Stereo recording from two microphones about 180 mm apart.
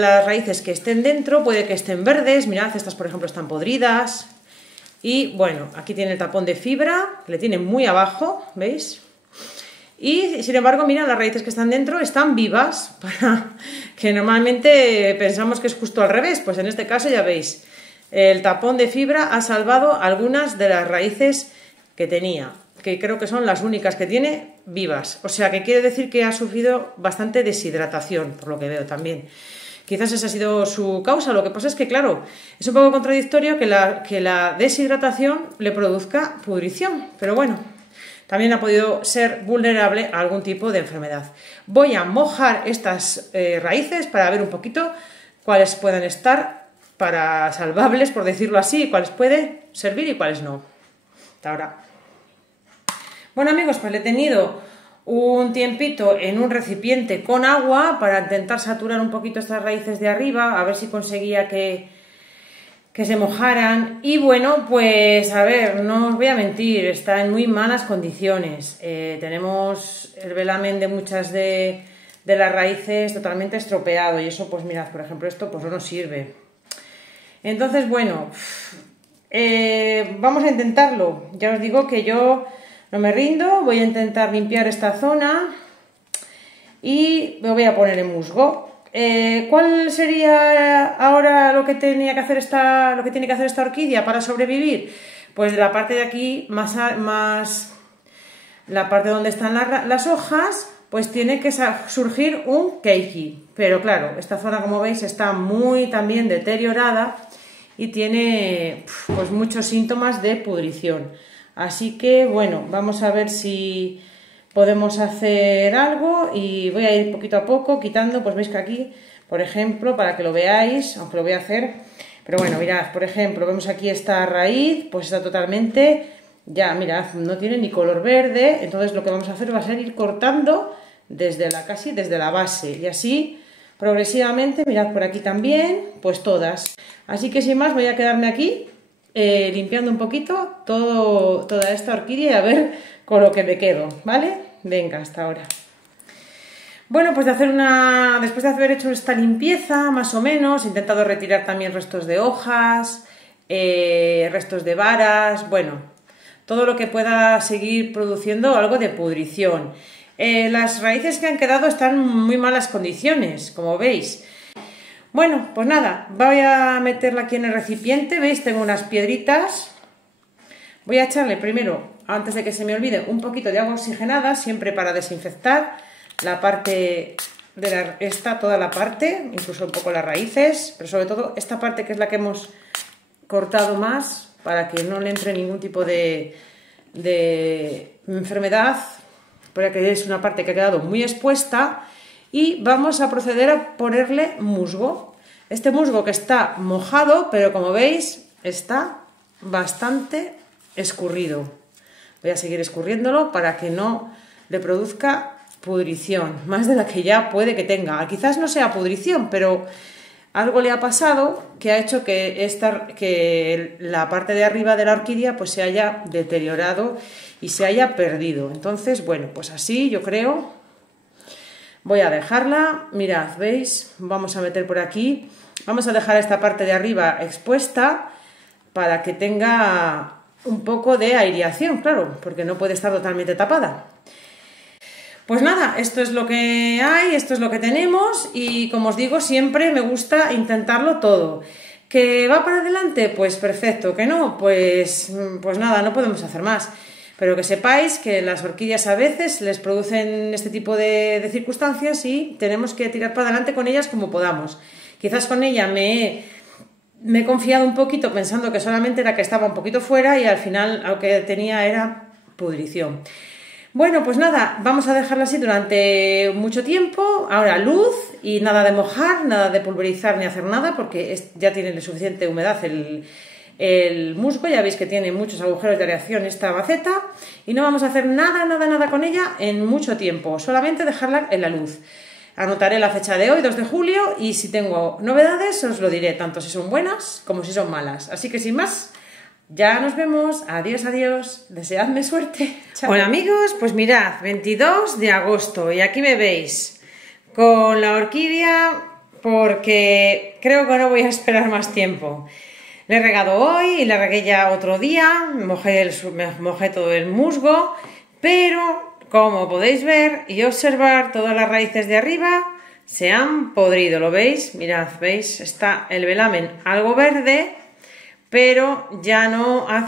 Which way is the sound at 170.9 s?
Centre (ahead or behind).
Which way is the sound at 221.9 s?
5° right (ahead or behind).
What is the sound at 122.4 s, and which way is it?
Speech, 10° right (ahead or behind).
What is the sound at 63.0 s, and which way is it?
Speech, 10° right (ahead or behind).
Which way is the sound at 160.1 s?
Centre (ahead or behind).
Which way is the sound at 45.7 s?
5° right (ahead or behind).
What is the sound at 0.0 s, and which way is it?
Speech, 5° right (ahead or behind).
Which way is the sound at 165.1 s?
5° right (ahead or behind).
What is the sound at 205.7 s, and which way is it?
A woman's voice, 5° right (ahead or behind).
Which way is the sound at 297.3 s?
Centre (ahead or behind).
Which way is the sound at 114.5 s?
35° right (ahead or behind).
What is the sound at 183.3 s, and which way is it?
Speech, 10° right (ahead or behind).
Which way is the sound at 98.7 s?
10° right (ahead or behind).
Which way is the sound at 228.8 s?
5° right (ahead or behind).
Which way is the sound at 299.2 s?
Centre (ahead or behind).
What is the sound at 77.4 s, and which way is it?
Speech, 15° right (ahead or behind).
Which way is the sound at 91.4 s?
15° right (ahead or behind).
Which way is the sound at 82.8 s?
25° right (ahead or behind).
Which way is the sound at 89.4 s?
20° right (ahead or behind).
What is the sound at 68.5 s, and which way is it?
Speech, 10° right (ahead or behind).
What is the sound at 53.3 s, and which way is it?
Speech, centre (ahead or behind).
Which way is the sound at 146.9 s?
5° right (ahead or behind).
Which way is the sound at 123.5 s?
30° right (ahead or behind).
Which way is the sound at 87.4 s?
25° right (ahead or behind).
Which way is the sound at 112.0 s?
35° right (ahead or behind).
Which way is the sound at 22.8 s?
5° right (ahead or behind).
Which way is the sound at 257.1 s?
5° right (ahead or behind).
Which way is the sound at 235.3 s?
Centre (ahead or behind).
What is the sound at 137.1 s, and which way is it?
Speech, 25° right (ahead or behind).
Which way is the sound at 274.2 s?
5° right (ahead or behind).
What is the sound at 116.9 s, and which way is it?
Speech, 30° right (ahead or behind).